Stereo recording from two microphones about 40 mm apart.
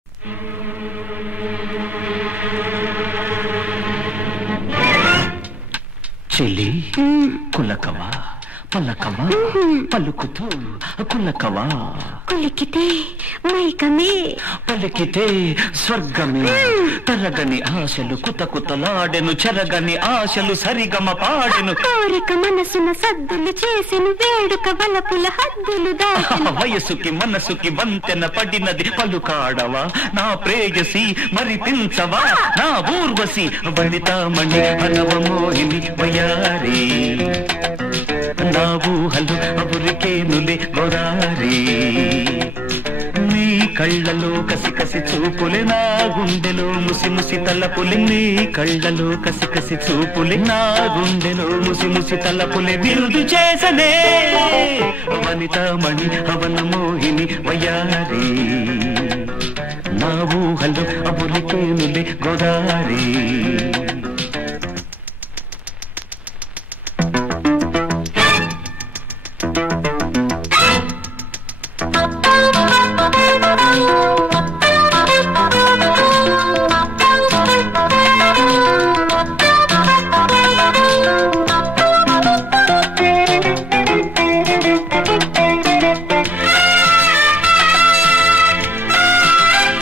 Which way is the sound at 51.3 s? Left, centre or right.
Right.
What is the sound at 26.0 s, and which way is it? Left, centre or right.
Music, right.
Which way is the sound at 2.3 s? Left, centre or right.
Right.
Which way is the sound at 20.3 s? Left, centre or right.
Right.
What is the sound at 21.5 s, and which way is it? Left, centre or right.
Speech, right.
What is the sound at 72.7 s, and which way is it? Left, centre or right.
Music, right.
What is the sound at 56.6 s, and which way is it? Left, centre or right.
Music, right.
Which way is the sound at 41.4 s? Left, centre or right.
Right.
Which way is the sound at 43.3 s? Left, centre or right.
Right.